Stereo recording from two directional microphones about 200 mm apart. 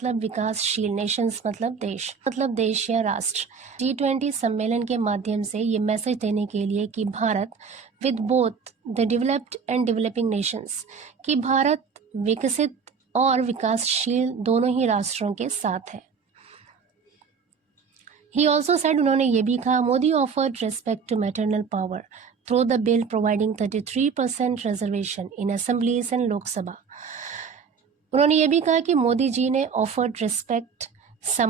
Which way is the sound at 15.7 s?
35° right (ahead or behind).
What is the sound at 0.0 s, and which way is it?
Speech, 35° right (ahead or behind).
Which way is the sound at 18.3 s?
35° right (ahead or behind).